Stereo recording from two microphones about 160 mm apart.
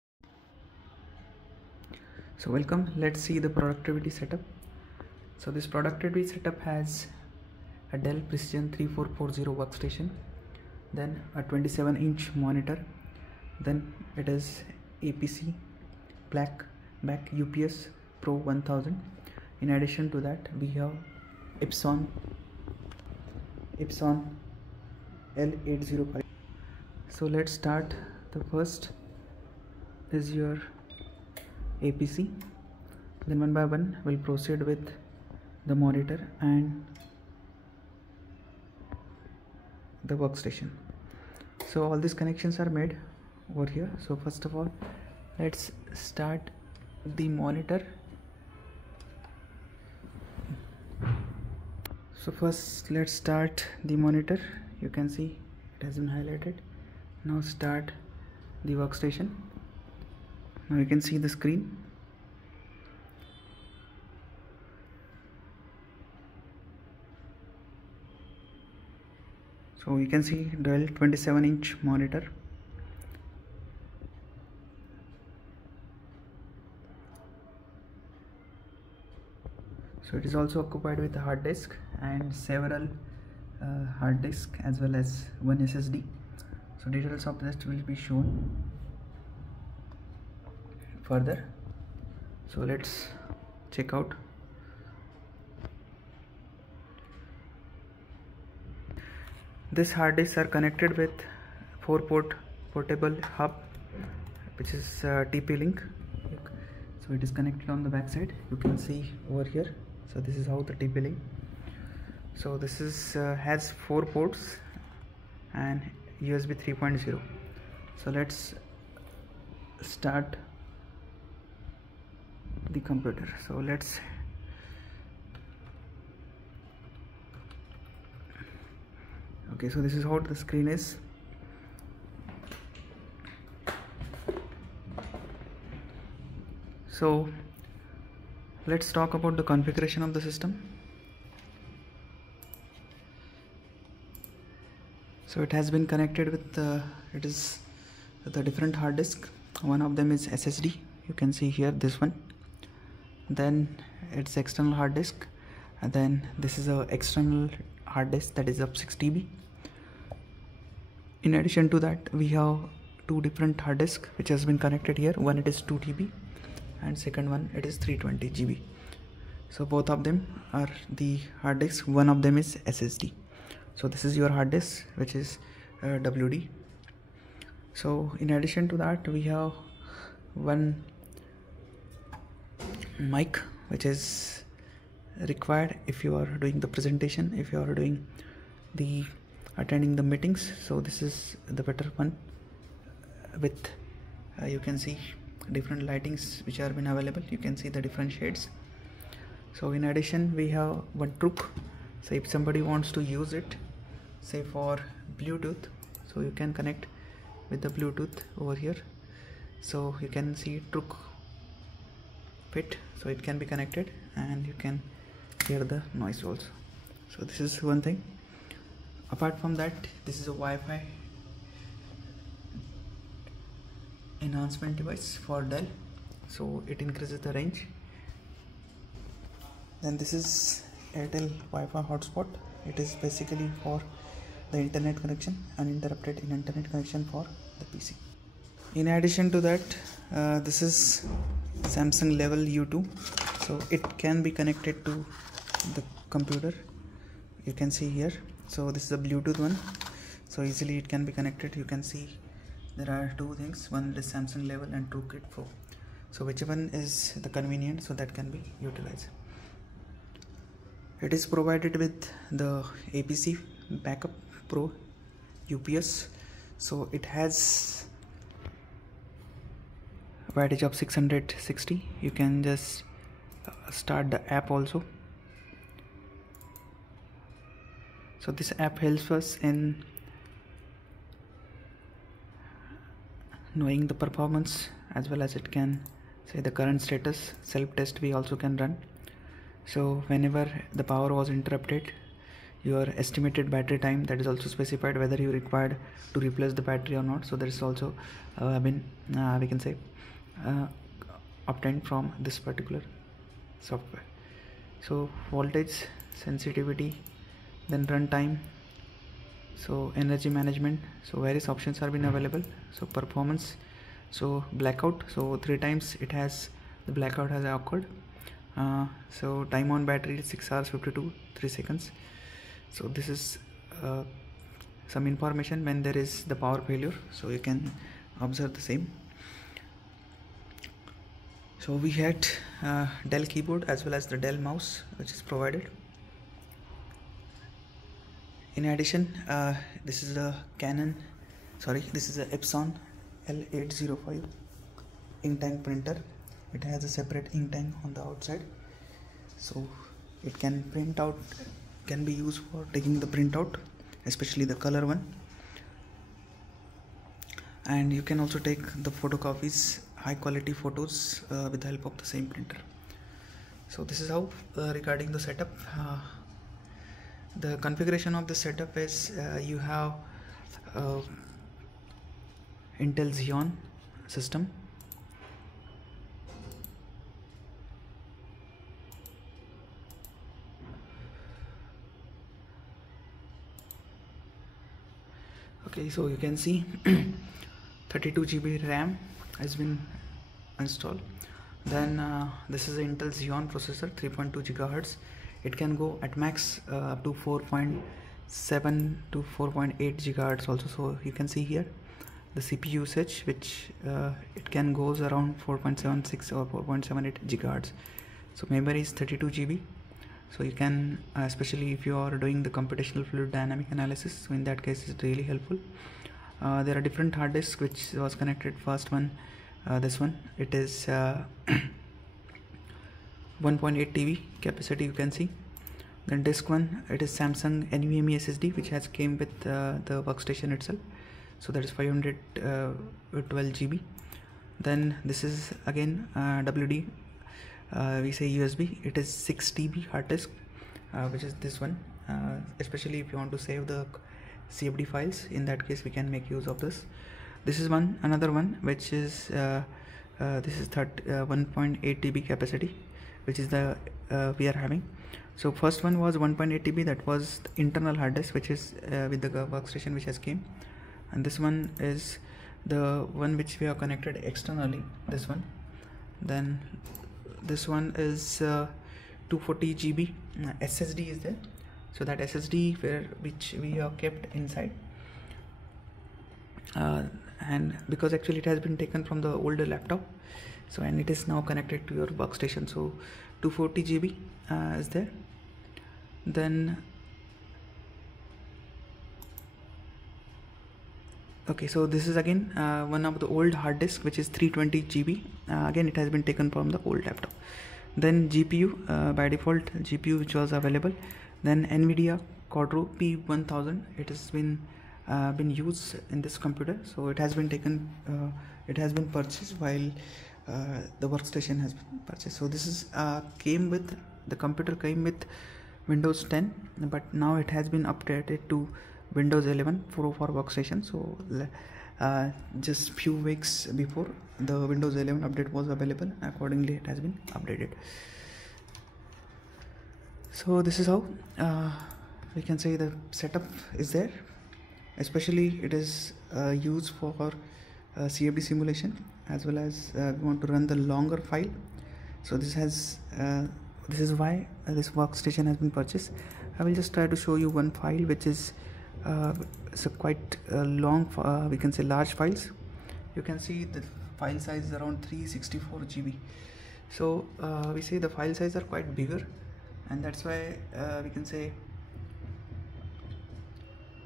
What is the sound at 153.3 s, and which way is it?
A man's voice, centre (ahead or behind).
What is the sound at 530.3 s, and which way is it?
Speech, centre (ahead or behind).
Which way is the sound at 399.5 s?
Centre (ahead or behind).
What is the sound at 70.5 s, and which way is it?
Speech, 10° right (ahead or behind).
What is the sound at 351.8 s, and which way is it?
Speech, 10° right (ahead or behind).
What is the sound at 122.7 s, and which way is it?
Speech, 10° right (ahead or behind).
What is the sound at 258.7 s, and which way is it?
Speech, 10° right (ahead or behind).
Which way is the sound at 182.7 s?
5° right (ahead or behind).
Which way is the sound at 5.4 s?
10° right (ahead or behind).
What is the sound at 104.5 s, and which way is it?
Speech, 10° right (ahead or behind).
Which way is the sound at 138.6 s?
10° right (ahead or behind).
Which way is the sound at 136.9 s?
10° right (ahead or behind).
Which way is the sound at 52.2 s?
15° right (ahead or behind).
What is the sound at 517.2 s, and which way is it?
Speech, 10° right (ahead or behind).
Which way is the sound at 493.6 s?
Centre (ahead or behind).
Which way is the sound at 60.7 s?
5° right (ahead or behind).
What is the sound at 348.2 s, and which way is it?
Speech, 15° right (ahead or behind).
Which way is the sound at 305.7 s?
5° right (ahead or behind).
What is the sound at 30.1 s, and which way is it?
A man's voice, 10° right (ahead or behind).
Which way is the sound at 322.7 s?
5° left (ahead or behind).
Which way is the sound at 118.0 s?
10° right (ahead or behind).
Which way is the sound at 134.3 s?
20° left (ahead or behind).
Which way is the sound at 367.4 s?
5° right (ahead or behind).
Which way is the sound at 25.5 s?
15° right (ahead or behind).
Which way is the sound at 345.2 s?
20° right (ahead or behind).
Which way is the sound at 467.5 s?
Centre (ahead or behind).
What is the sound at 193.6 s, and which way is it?
Speech, 10° right (ahead or behind).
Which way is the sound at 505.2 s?
5° left (ahead or behind).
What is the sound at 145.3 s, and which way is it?
A man's voice, 5° right (ahead or behind).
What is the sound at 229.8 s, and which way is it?
Speech, 20° right (ahead or behind).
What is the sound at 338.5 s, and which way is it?
Speech, 5° right (ahead or behind).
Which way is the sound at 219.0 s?
5° right (ahead or behind).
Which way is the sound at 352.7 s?
10° right (ahead or behind).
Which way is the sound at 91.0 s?
10° right (ahead or behind).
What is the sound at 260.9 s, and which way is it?
Speech, 15° right (ahead or behind).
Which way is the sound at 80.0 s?
10° right (ahead or behind).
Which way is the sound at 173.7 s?
15° right (ahead or behind).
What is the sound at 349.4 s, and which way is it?
Speech, 20° right (ahead or behind).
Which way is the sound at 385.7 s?
5° right (ahead or behind).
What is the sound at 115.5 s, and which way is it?
Speech, 5° right (ahead or behind).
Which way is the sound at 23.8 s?
15° right (ahead or behind).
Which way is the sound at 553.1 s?
10° left (ahead or behind).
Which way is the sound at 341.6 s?
20° right (ahead or behind).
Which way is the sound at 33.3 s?
10° right (ahead or behind).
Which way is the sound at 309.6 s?
5° right (ahead or behind).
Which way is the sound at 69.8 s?
10° right (ahead or behind).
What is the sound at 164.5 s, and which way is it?
Speech, 10° right (ahead or behind).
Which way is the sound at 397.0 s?
10° left (ahead or behind).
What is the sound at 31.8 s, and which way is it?
A man's voice, 10° right (ahead or behind).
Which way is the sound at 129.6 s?
5° right (ahead or behind).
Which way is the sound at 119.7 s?
10° right (ahead or behind).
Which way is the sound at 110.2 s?
5° right (ahead or behind).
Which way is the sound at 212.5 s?
5° left (ahead or behind).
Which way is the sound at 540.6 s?
Centre (ahead or behind).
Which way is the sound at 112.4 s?
10° right (ahead or behind).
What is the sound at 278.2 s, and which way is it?
Speech, centre (ahead or behind).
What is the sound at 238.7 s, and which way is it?
Speech, 10° right (ahead or behind).